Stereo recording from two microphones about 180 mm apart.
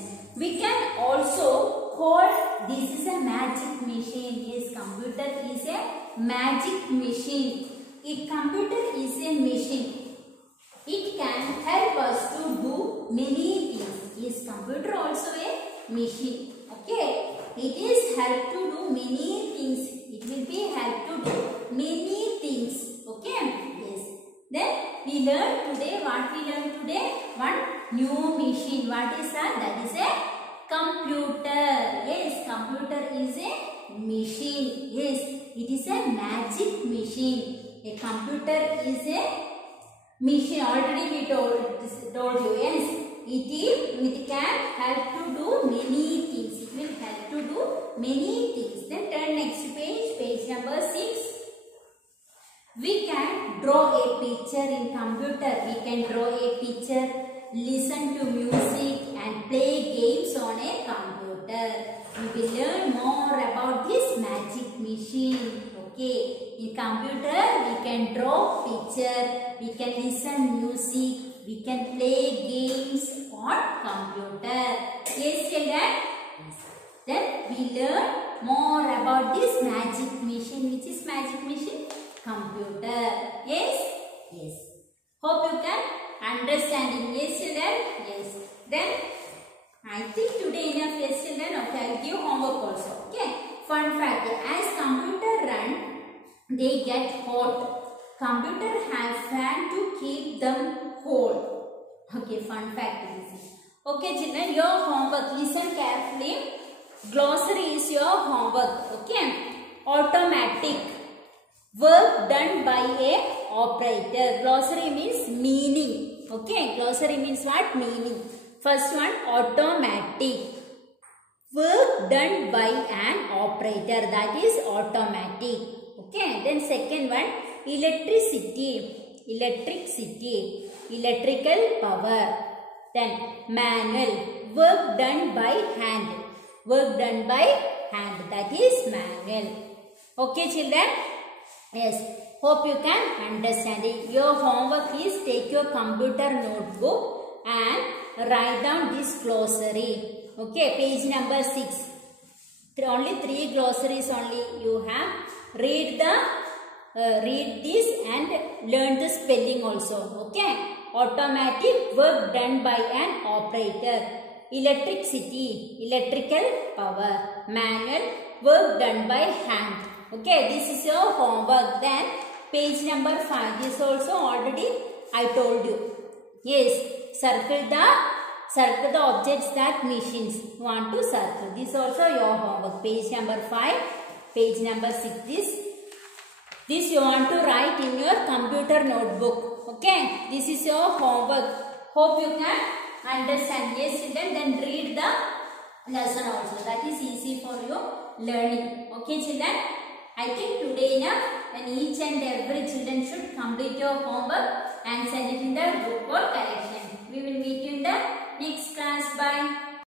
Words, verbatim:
We can also call this is a magic machine. Yes, computer is a magic machine. A computer is a machine. It can help us to do many things. Yes, computer also a machine. Okay, it is help to do many things. It will be help to do many things. Okay, yes. Then we learn today. What we learn today? One new machine. What is that? That is a computer. Yes, computer is a machine. Yes, it is a magic machine. A computer is a machine. Already we told, told you. Yes, it is. It can help to do many things. It will help to do many things. Then turn next page. Page number six. We can draw a picture in computer. We can draw a picture, listen to music and play games on a computer. We will learn more about this magic machine. Okay, in computer we can draw picture, we can listen music, we can play games on computer. Yes, children? Then we learn more about this magic machine. Which is magic machine? Computer. Yes? Yes. Hope you can understand. Yes, children? Yes. Then I think today enough. Yes, children. Okay, I will give homework also. Okay. Fun fact. As computer run, they get hot. Computer have fan to keep them cold. Okay, fun fact is. Okay, children, your homework. Listen carefully. Glossary is your homework. Okay. Automatic. Work done by a operator. Glossary means meaning. Okay. Glossary means what? Meaning. First one, automatic. Work done by an operator. That is automatic. Okay. Then second one, electricity. Electricity. Electrical power. Then manual. Work done by hand. Work done by hand. That is manual. Okay, children? Yes. Hope you can understand it. Your homework is take your computer notebook and write down this glossary. Okay, page number six. Only three glossaries only you have. Read the uh, read this and learn the spelling also. Okay. Automatic, work done by an operator. Electricity, electrical power. Manual, work done by hand. Okay, this is your homework. Then page number five. This also already I told you. Yes, circle the circle the objects that machines want to circle. This also your homework. Page number five. Page number six. This this you want to write in your computer notebook. Okay, this is your homework. Hope you can understand. Yes, children. Then read the lesson also. That is easy for you learning. Okay, children. I think today enough, and each and every children should complete your homework and send it in the group for correction. We will meet you in the next class. Bye.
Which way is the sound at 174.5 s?
40° right (ahead or behind).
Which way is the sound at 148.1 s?
35° right (ahead or behind).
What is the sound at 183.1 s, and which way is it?
A woman's voice, 40° right (ahead or behind).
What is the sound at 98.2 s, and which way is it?
A woman's voice, centre (ahead or behind).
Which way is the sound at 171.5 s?
35° right (ahead or behind).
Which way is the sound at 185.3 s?
40° right (ahead or behind).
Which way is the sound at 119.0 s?
35° right (ahead or behind).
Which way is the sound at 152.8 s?
40° right (ahead or behind).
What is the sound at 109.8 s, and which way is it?
A woman's voice, 30° right (ahead or behind).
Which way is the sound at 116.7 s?
35° right (ahead or behind).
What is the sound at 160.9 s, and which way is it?
A woman's voice, 35° right (ahead or behind).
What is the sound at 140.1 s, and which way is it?
A woman's voice, 40° right (ahead or behind).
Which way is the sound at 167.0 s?
35° right (ahead or behind).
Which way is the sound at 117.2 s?
35° right (ahead or behind).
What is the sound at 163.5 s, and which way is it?
A woman's voice, 35° right (ahead or behind).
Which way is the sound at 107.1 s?
30° right (ahead or behind).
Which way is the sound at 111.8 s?
30° right (ahead or behind).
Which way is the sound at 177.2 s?
40° right (ahead or behind).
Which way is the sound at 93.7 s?
Centre (ahead or behind).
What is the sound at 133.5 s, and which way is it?
A woman's voice, 35° right (ahead or behind).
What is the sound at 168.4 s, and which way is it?
A woman's voice, 35° right (ahead or behind).